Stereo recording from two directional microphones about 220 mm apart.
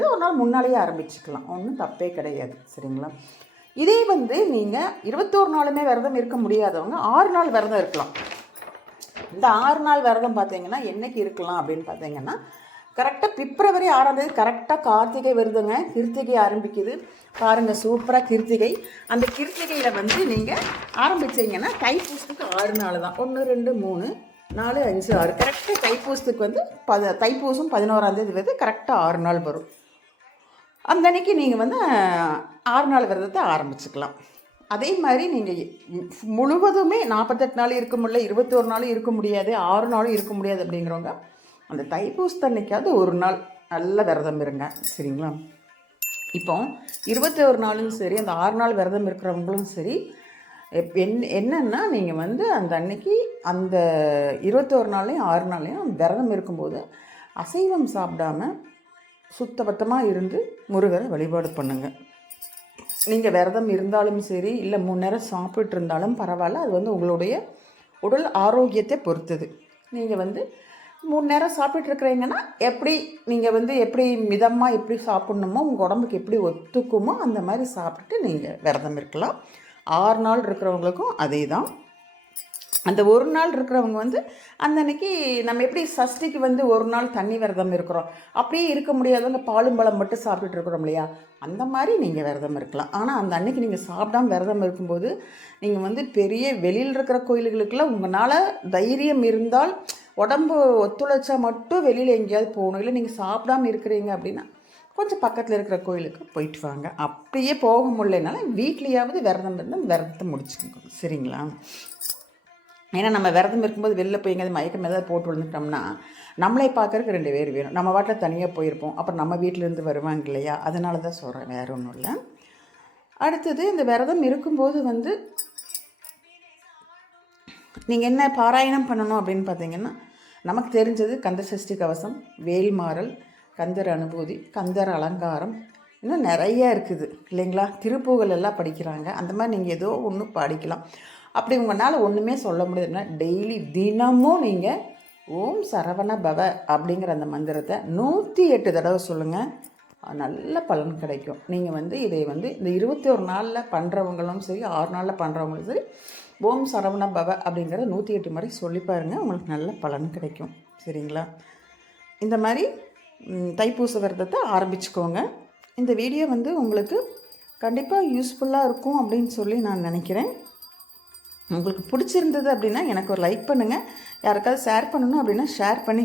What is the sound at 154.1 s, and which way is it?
A woman's voice, 5° right (ahead or behind).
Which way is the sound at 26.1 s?
20° right (ahead or behind).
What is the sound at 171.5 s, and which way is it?
A woman's voice, centre (ahead or behind).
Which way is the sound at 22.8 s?
10° left (ahead or behind).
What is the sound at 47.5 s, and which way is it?
A woman's voice, 15° right (ahead or behind).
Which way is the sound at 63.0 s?
5° right (ahead or behind).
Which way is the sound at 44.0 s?
5° right (ahead or behind).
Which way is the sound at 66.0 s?
10° right (ahead or behind).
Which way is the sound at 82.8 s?
Centre (ahead or behind).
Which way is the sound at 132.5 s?
Centre (ahead or behind).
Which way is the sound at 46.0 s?
Centre (ahead or behind).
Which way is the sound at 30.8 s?
5° left (ahead or behind).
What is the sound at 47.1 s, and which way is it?
Speech, centre (ahead or behind).